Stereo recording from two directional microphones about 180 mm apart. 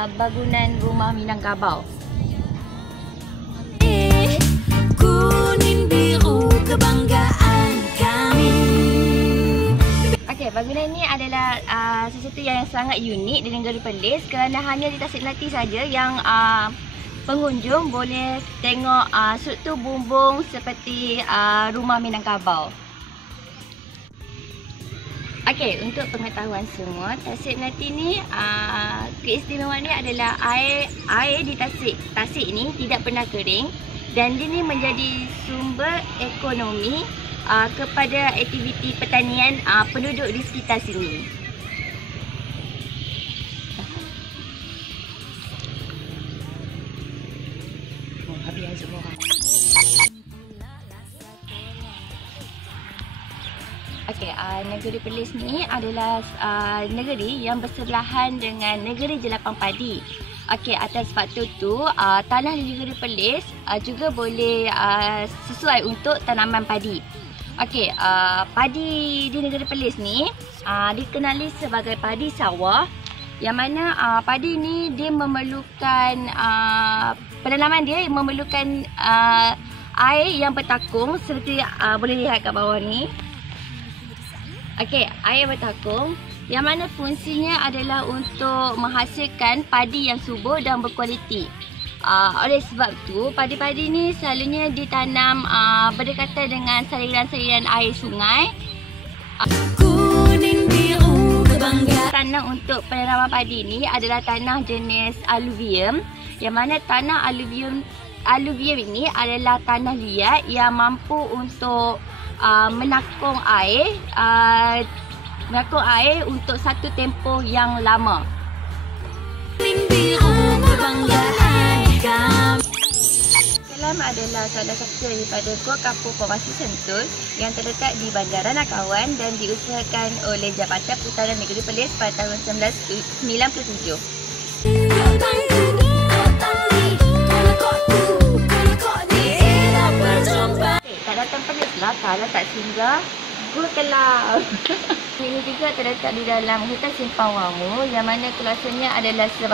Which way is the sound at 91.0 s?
5° left (ahead or behind).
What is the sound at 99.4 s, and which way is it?
Music, centre (ahead or behind).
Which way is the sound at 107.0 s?
10° left (ahead or behind).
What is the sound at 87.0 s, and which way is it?
A woman's voice, 5° left (ahead or behind).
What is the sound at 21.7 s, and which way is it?
Speech, 15° left (ahead or behind).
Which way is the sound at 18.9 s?
10° left (ahead or behind).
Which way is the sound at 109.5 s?
20° left (ahead or behind).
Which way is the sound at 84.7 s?
55° right (ahead or behind).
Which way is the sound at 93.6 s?
30° left (ahead or behind).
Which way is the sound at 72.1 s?
35° right (ahead or behind).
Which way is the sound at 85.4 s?
50° right (ahead or behind).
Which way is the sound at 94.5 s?
30° left (ahead or behind).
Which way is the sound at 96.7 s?
5° left (ahead or behind).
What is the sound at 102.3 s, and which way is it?
A woman's voice, 10° left (ahead or behind).